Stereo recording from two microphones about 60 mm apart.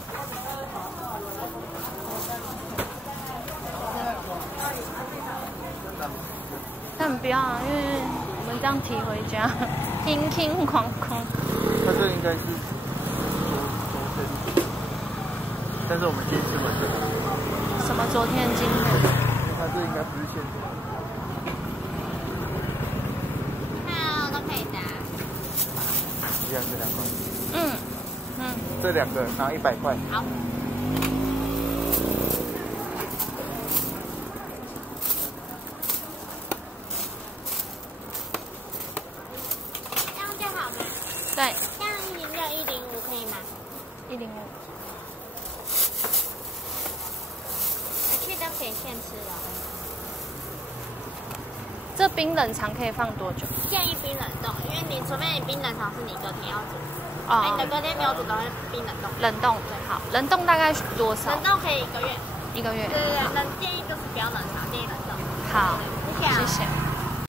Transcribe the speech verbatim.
但不要，因为我们这样提回家，空空哐哐。它这应该是昨昨天，但是我们今天吃完这个。什么昨天今天？它这应该不是现在。看都可以打。一样这两块。嗯嗯。这两个，然后一百块。好。对，这样一零六一零五可以吗？一零五，我去都可以现吃了。这冰冷藏可以放多久？建议冰冷冻，因为你除非你冰冷藏是你隔天要煮，哦，你的隔天没有煮都会冰冷冻。冷冻对，好，冷冻大概多少？冷冻可以一个月。一个月。对对对，冷建议就是不要冷藏，建议冷冻。好，谢谢。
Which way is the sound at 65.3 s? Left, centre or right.
Centre.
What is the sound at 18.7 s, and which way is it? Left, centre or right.
Speech, left.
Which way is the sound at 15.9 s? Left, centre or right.
Right.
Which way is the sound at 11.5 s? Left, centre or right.
Right.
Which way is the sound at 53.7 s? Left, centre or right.
Right.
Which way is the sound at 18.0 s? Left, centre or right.
Centre.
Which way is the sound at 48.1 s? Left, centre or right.
Centre.